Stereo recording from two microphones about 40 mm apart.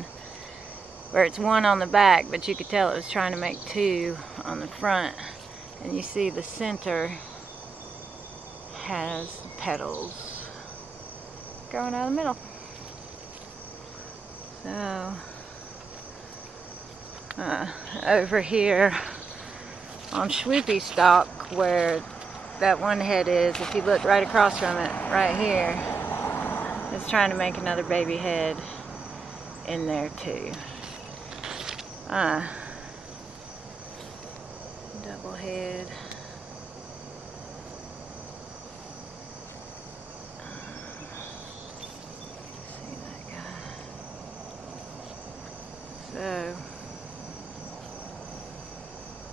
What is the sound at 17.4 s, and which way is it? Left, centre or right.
Speech, centre.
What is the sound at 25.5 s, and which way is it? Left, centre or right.
Speech, left.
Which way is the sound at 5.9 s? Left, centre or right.
Right.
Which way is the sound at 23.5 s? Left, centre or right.
Centre.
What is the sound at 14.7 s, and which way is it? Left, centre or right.
Speech, centre.